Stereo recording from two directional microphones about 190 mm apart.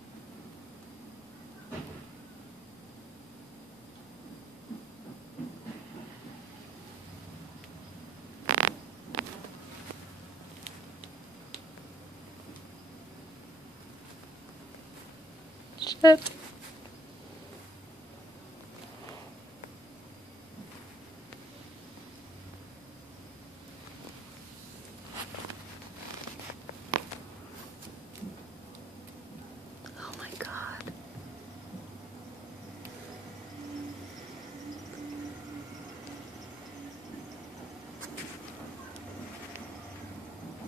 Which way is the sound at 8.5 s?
90° right.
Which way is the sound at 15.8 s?
20° left (ahead or behind).